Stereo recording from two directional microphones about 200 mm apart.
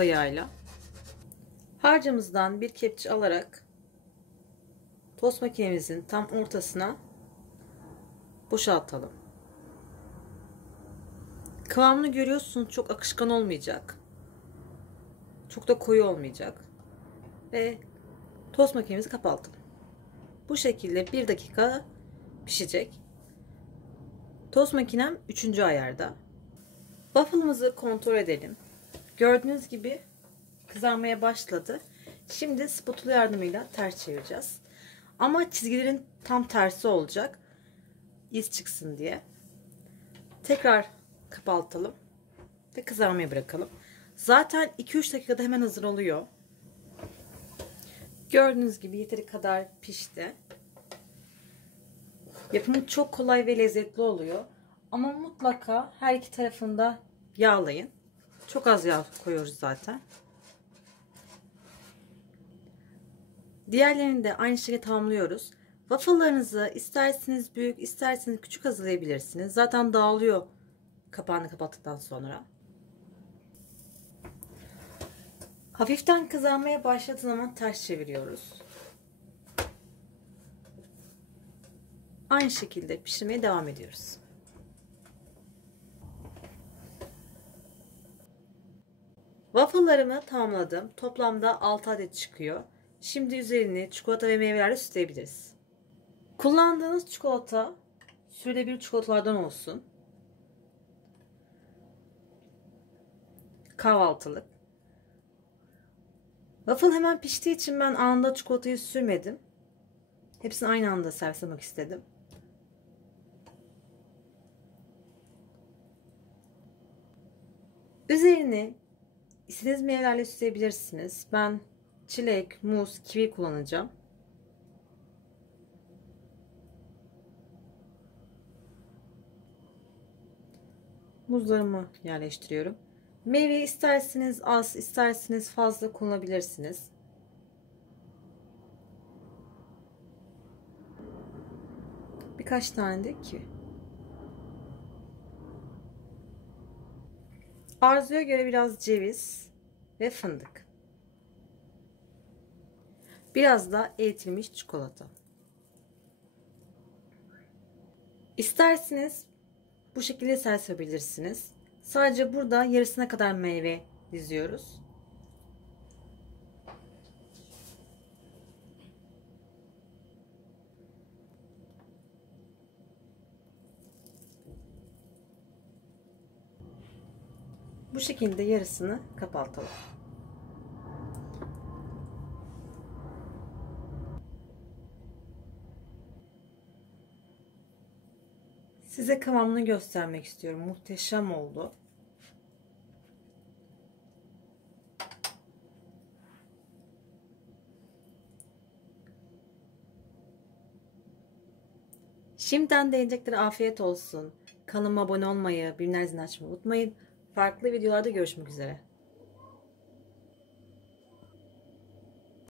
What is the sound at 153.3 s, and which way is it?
A woman's voice, 55° left (ahead or behind).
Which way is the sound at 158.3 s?
55° left (ahead or behind).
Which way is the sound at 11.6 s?
55° left (ahead or behind).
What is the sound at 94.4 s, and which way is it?
Speech, 55° left (ahead or behind).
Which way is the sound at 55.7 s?
50° left (ahead or behind).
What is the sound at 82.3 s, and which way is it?
A woman's voice, 55° left (ahead or behind).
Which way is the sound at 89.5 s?
50° left (ahead or behind).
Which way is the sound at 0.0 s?
55° left (ahead or behind).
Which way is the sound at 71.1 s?
55° left (ahead or behind).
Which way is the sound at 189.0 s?
50° left (ahead or behind).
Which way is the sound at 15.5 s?
55° left (ahead or behind).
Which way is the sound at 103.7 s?
55° left (ahead or behind).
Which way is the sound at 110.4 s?
50° left (ahead or behind).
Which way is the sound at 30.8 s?
55° left (ahead or behind).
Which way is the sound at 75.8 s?
55° left (ahead or behind).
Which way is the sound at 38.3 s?
55° left (ahead or behind).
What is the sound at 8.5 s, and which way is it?
Speech, 55° left (ahead or behind).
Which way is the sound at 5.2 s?
55° left (ahead or behind).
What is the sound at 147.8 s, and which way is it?
A woman's voice, 55° left (ahead or behind).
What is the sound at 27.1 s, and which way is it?
A woman's voice, 45° left (ahead or behind).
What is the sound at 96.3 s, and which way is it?
A woman's voice, 55° left (ahead or behind).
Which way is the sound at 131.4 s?
55° left (ahead or behind).